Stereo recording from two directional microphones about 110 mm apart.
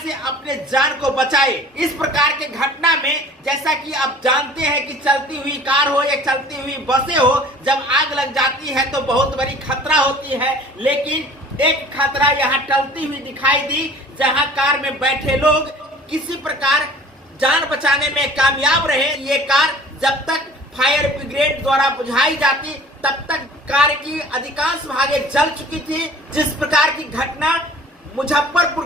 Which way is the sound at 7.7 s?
5° right (ahead or behind).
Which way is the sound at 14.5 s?
5° right (ahead or behind).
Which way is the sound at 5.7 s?
45° right (ahead or behind).